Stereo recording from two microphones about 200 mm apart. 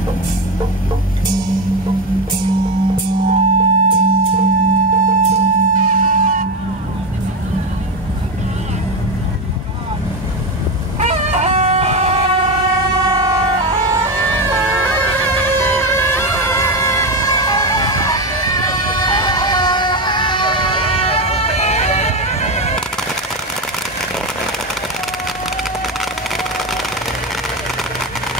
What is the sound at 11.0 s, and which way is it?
Music, 35° right (ahead or behind).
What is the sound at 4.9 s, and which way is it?
Music, 40° right (ahead or behind).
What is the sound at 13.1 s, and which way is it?
Vehicle, 20° right (ahead or behind).